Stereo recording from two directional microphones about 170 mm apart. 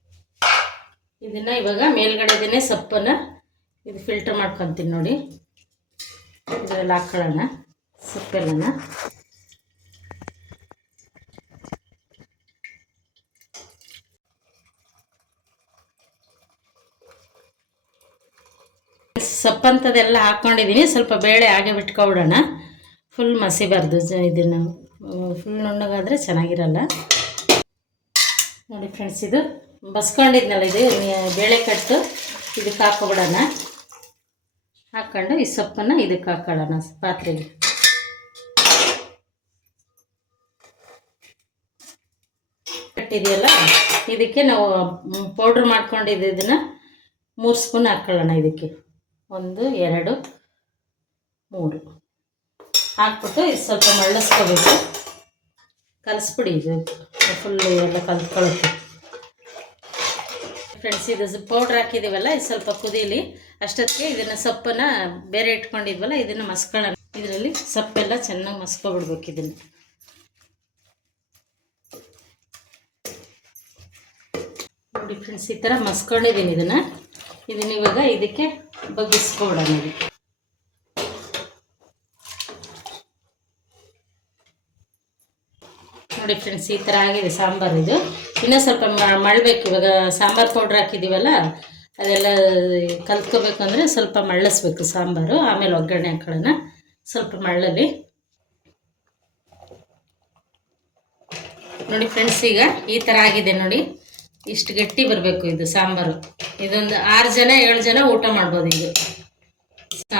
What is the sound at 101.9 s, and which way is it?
A woman's voice, 60° right (ahead or behind).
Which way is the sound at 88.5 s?
50° left (ahead or behind).